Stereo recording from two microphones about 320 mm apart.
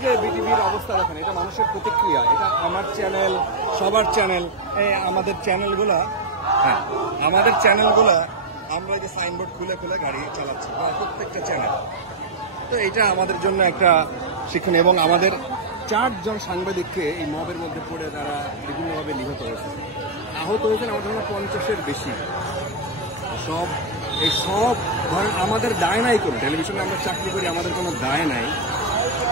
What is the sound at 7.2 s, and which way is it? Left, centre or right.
A man's voice, right.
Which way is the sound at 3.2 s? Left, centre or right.
Right.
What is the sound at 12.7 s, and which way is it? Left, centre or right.
A man's voice, right.